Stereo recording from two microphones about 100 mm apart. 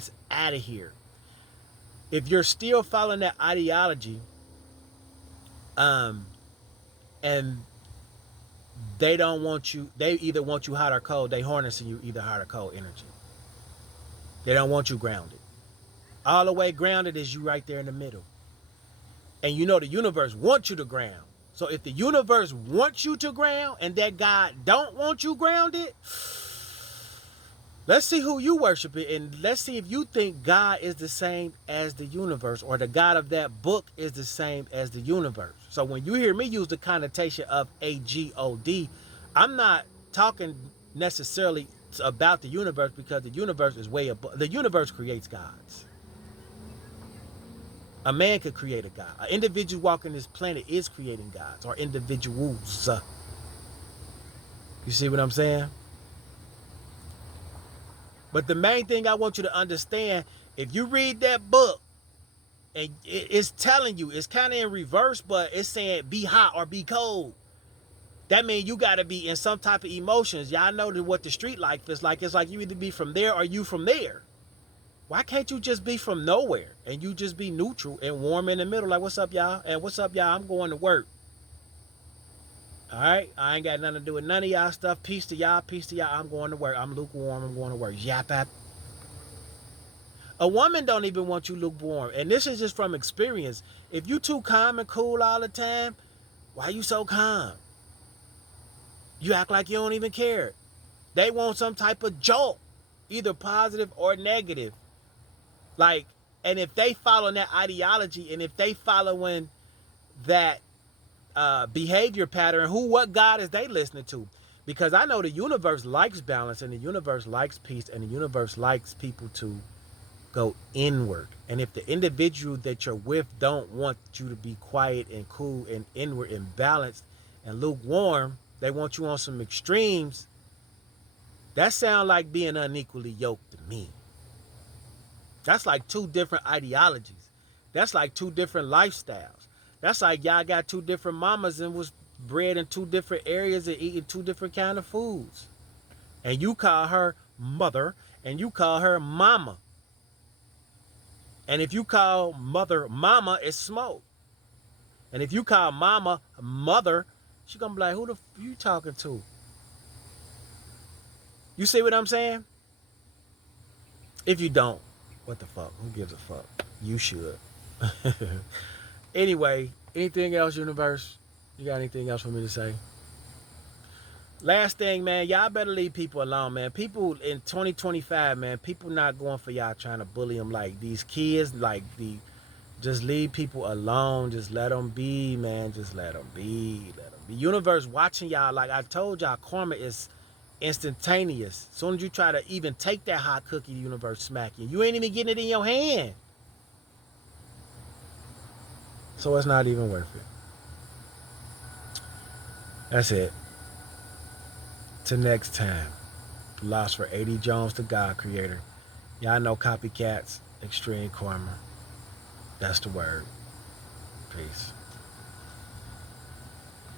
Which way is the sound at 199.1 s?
90° right.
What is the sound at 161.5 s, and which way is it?
Speech, 90° right.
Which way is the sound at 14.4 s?
90° right.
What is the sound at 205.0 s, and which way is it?
Speech, 90° right.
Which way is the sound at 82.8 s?
90° right.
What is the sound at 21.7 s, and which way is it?
Speech, 90° right.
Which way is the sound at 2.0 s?
90° right.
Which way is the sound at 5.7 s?
90° right.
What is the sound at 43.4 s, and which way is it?
Speech, 90° right.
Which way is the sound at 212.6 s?
90° right.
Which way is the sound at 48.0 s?
90° right.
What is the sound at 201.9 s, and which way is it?
Vehicle, 90° right.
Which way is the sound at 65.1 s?
90° right.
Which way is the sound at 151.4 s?
90° right.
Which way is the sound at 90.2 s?
90° right.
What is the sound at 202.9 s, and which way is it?
Speech, 90° right.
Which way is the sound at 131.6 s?
90° right.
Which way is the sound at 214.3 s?
90° right.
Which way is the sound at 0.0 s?
90° right.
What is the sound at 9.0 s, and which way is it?
Speech, 90° right.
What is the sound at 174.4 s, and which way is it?
Speech, 90° right.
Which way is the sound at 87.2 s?
80° right.